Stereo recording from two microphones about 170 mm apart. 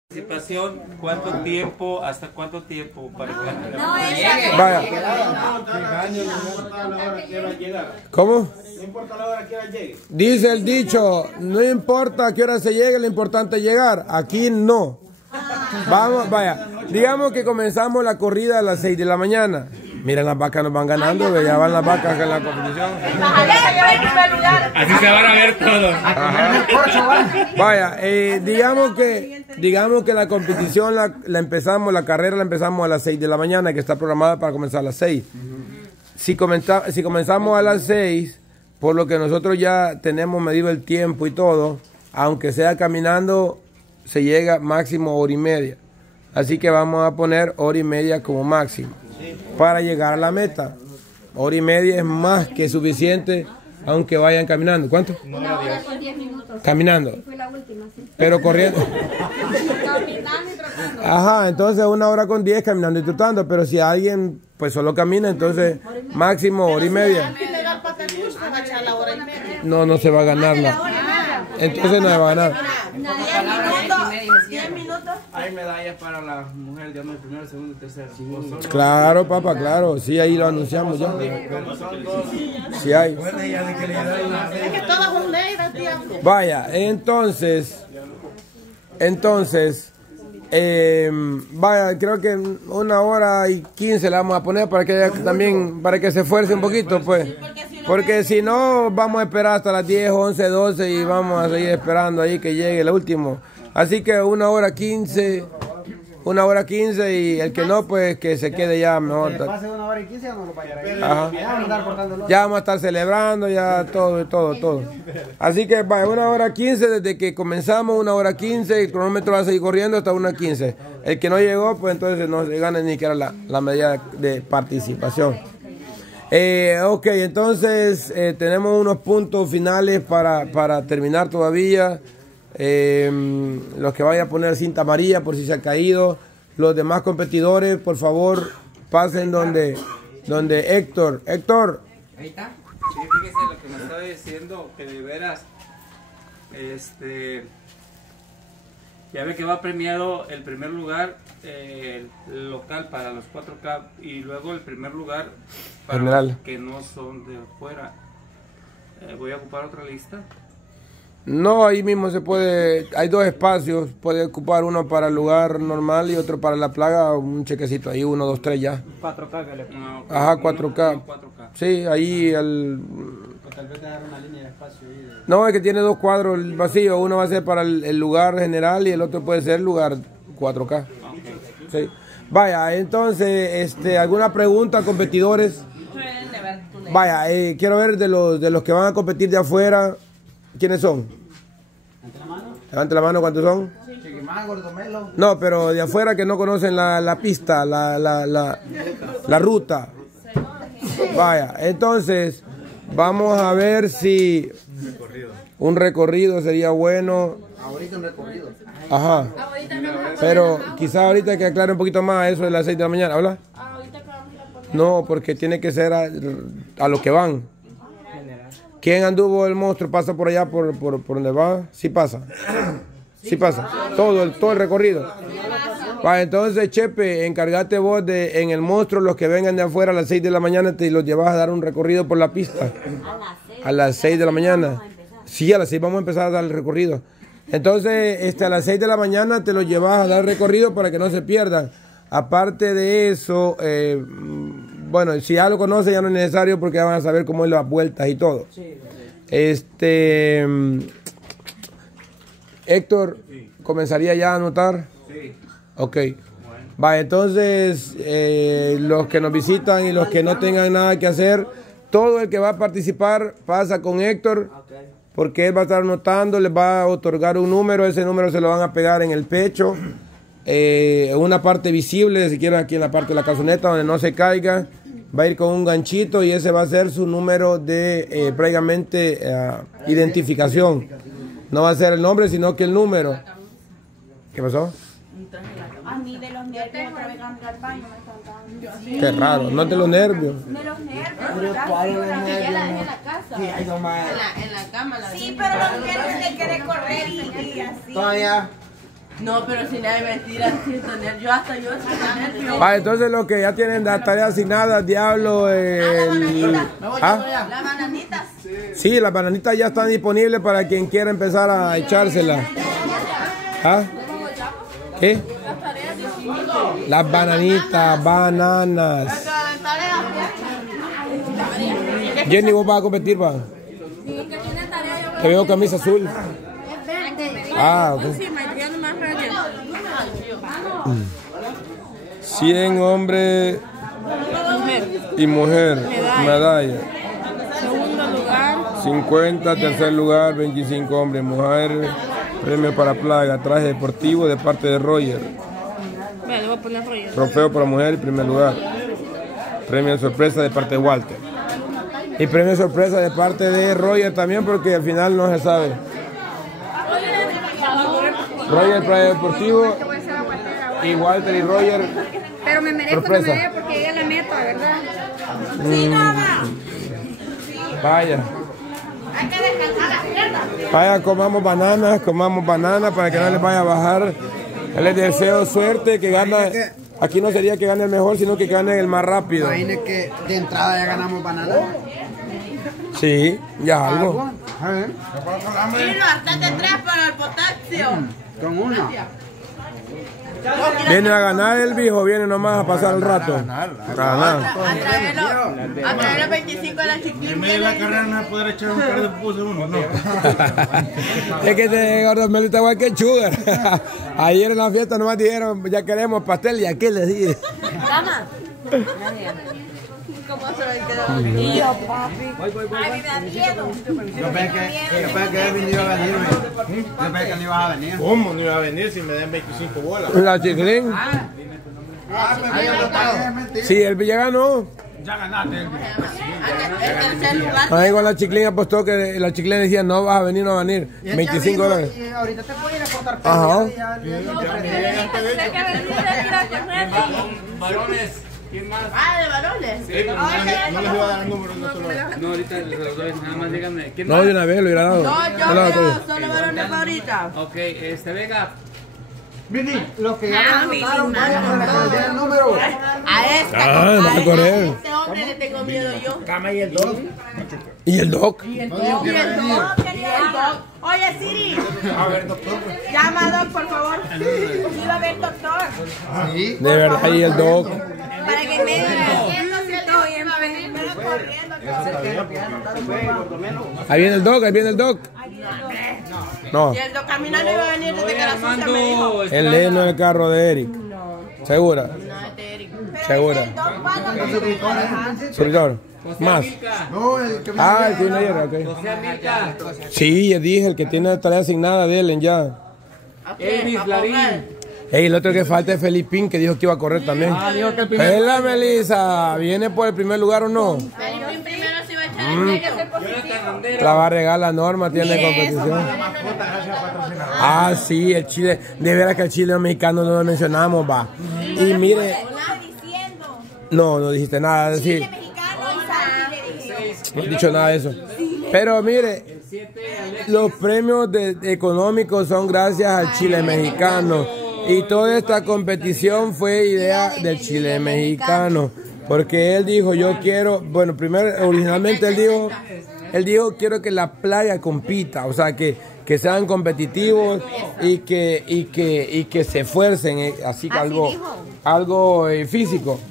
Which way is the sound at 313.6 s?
35° left (ahead or behind).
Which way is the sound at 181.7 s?
15° left (ahead or behind).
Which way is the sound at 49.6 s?
15° left (ahead or behind).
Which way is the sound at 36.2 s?
5° left (ahead or behind).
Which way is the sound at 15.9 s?
25° left (ahead or behind).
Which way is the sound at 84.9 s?
65° left (ahead or behind).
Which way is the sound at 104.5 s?
Centre (ahead or behind).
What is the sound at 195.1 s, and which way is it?
A man's voice, 15° left (ahead or behind).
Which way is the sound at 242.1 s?
15° left (ahead or behind).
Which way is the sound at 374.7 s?
Centre (ahead or behind).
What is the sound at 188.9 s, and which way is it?
A man's voice, 20° left (ahead or behind).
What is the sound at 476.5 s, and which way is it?
A man's voice, 20° left (ahead or behind).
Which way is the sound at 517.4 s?
40° left (ahead or behind).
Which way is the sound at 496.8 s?
10° left (ahead or behind).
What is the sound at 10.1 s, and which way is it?
A man's voice, 40° left (ahead or behind).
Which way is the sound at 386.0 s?
90° left.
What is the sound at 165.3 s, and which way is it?
A man's voice, centre (ahead or behind).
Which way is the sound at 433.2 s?
20° left (ahead or behind).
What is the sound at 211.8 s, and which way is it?
Speech, centre (ahead or behind).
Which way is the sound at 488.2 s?
45° left (ahead or behind).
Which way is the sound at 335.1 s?
5° left (ahead or behind).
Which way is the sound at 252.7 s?
25° right (ahead or behind).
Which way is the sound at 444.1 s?
60° left (ahead or behind).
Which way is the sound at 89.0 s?
15° left (ahead or behind).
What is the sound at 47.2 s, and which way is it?
Speech, 10° left (ahead or behind).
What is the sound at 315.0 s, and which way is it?
Speech, 35° left (ahead or behind).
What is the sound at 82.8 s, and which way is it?
Speech, 20° left (ahead or behind).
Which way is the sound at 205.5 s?
25° right (ahead or behind).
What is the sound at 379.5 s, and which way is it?
Speech, 50° right (ahead or behind).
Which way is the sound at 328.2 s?
65° right (ahead or behind).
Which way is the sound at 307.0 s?
10° left (ahead or behind).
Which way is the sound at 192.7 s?
20° left (ahead or behind).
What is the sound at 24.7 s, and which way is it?
A man's voice, 45° right (ahead or behind).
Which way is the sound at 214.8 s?
5° right (ahead or behind).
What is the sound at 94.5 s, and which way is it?
A man's voice, 10° right (ahead or behind).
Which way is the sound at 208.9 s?
30° right (ahead or behind).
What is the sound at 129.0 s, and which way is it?
Speech, 30° left (ahead or behind).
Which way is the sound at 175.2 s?
10° left (ahead or behind).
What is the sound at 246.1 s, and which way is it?
A man's voice, centre (ahead or behind).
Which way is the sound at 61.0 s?
30° left (ahead or behind).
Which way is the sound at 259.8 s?
30° left (ahead or behind).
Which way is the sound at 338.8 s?
10° left (ahead or behind).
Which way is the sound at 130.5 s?
5° right (ahead or behind).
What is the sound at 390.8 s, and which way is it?
Speech, 10° left (ahead or behind).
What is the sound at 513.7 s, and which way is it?
Speech, 30° left (ahead or behind).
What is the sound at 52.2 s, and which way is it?
A man's voice, 25° left (ahead or behind).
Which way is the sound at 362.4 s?
70° right (ahead or behind).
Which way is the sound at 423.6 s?
15° left (ahead or behind).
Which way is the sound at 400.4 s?
55° left (ahead or behind).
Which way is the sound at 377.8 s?
20° left (ahead or behind).